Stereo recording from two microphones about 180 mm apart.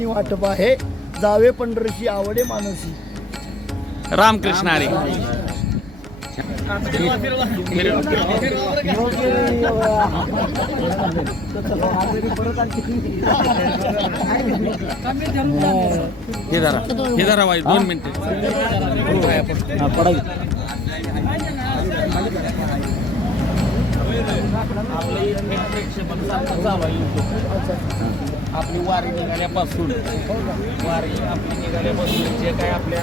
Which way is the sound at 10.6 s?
25° left (ahead or behind).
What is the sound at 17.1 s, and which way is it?
Speech, 55° left (ahead or behind).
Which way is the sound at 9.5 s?
20° right (ahead or behind).